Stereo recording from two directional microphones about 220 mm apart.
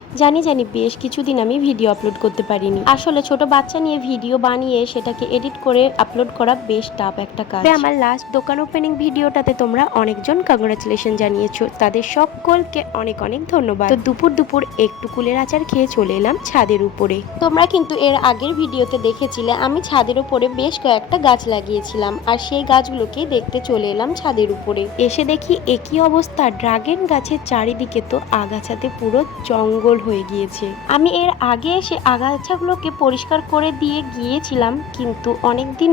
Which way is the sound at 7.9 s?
40° left (ahead or behind).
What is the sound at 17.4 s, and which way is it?
Speech, 20° left (ahead or behind).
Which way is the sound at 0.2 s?
25° left (ahead or behind).